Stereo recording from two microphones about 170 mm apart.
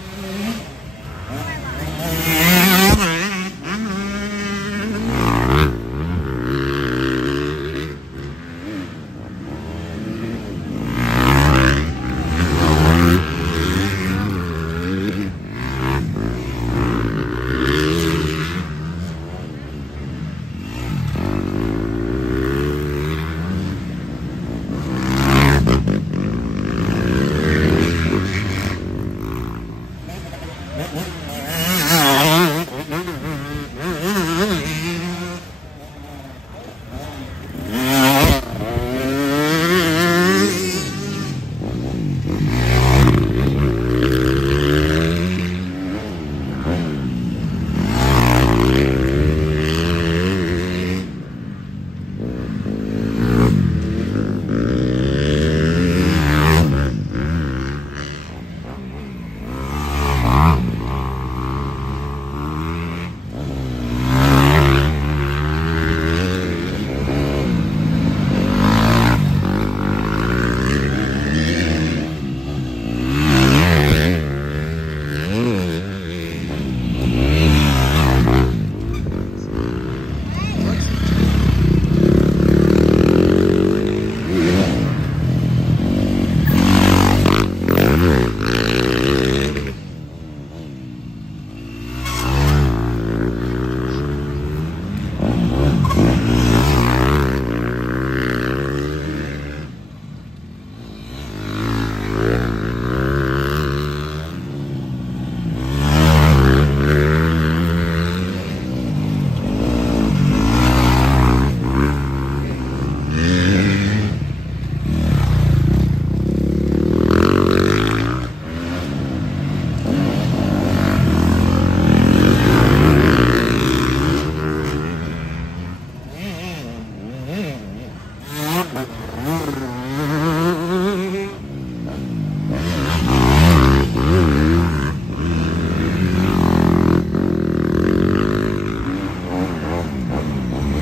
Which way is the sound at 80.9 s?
Centre (ahead or behind).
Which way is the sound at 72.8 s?
Centre (ahead or behind).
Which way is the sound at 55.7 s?
Centre (ahead or behind).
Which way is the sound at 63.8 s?
Centre (ahead or behind).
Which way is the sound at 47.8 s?
Centre (ahead or behind).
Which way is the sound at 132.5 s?
Centre (ahead or behind).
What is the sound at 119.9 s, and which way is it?
Vehicle, centre (ahead or behind).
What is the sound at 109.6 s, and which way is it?
Vehicle, centre (ahead or behind).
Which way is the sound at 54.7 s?
50° right (ahead or behind).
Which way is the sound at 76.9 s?
Centre (ahead or behind).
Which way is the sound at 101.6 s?
Centre (ahead or behind).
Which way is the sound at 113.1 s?
45° right (ahead or behind).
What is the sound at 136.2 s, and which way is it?
Vehicle, centre (ahead or behind).